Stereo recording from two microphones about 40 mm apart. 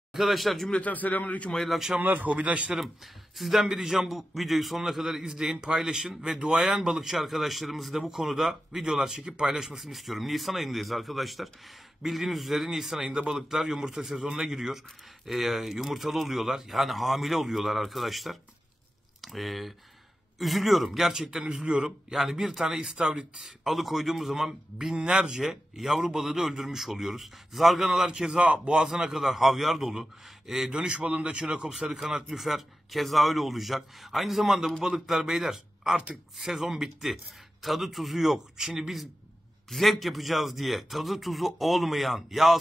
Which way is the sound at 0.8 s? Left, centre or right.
Left.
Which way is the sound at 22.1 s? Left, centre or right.
Centre.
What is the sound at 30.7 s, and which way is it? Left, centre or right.
A man's voice, right.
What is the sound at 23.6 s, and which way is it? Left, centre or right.
A man's voice, centre.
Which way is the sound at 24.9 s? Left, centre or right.
Right.